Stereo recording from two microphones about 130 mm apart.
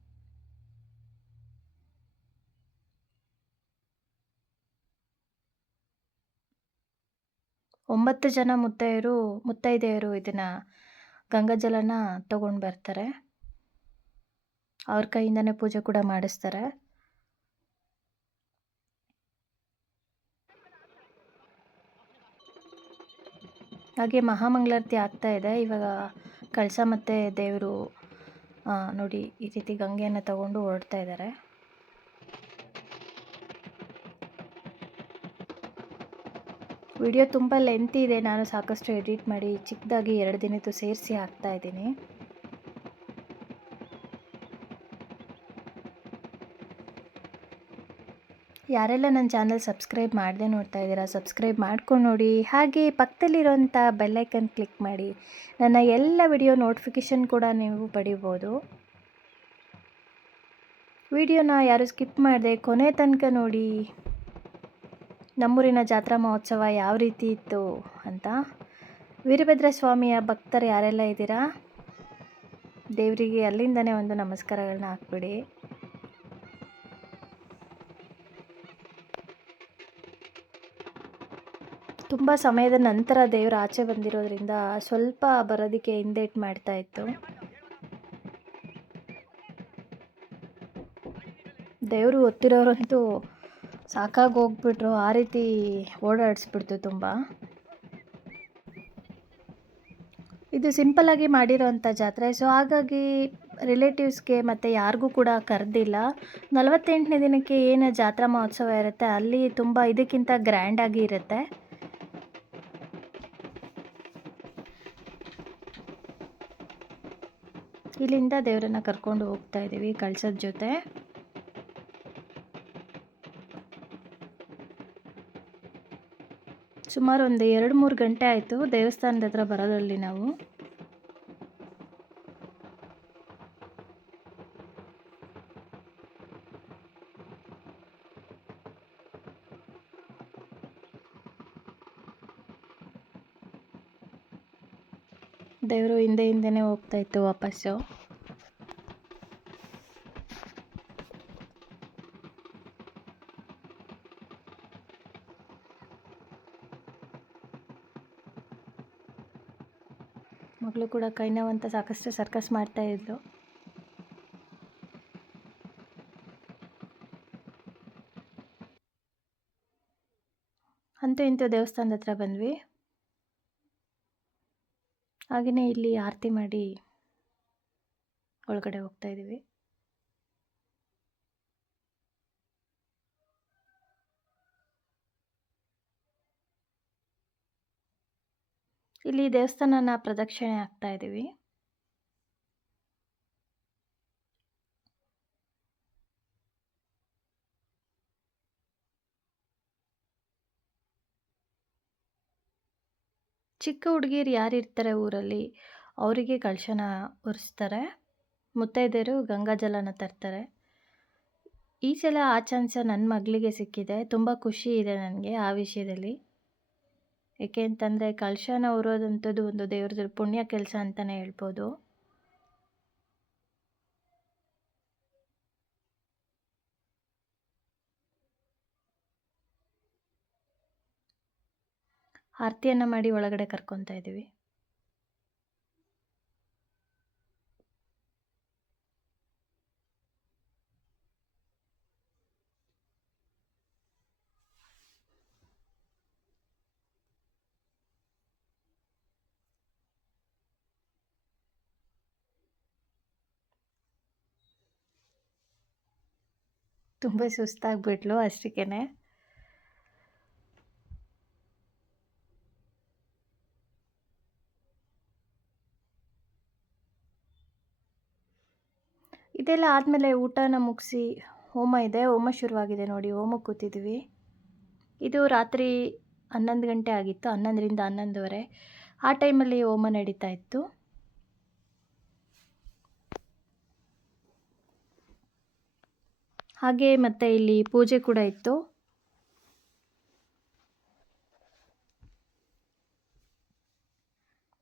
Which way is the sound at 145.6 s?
20° right (ahead or behind).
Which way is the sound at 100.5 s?
30° right (ahead or behind).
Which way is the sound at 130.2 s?
60° right (ahead or behind).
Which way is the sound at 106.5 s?
20° right (ahead or behind).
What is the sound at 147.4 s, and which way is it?
Speech, 5° right (ahead or behind).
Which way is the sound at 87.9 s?
90° right.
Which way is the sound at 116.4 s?
55° right (ahead or behind).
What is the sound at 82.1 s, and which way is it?
A woman's voice, 20° right (ahead or behind).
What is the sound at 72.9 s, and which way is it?
A woman's voice, 25° right (ahead or behind).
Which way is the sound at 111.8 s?
75° right (ahead or behind).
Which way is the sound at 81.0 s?
15° right (ahead or behind).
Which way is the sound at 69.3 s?
25° right (ahead or behind).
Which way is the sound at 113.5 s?
75° right (ahead or behind).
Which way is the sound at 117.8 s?
20° right (ahead or behind).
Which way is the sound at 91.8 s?
25° right (ahead or behind).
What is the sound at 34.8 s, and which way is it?
Music, 50° left (ahead or behind).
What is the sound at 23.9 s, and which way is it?
A woman's voice, 20° right (ahead or behind).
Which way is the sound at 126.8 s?
20° right (ahead or behind).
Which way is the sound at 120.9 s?
60° right (ahead or behind).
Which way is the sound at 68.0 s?
25° right (ahead or behind).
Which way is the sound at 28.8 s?
15° right (ahead or behind).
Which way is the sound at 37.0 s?
25° right (ahead or behind).